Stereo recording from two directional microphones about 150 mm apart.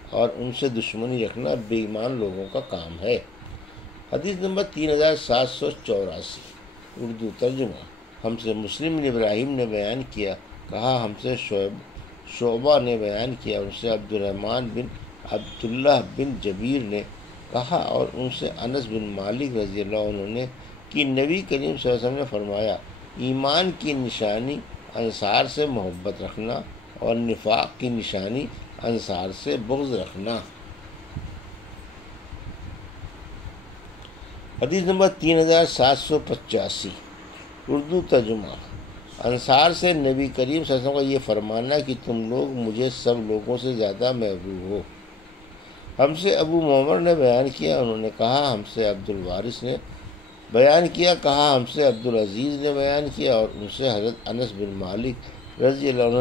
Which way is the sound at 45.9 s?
30° left (ahead or behind).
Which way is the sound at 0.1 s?
30° left (ahead or behind).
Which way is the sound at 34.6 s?
35° left (ahead or behind).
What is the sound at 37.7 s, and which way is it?
A man's voice, 30° left (ahead or behind).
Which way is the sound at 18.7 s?
30° left (ahead or behind).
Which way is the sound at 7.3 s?
30° left (ahead or behind).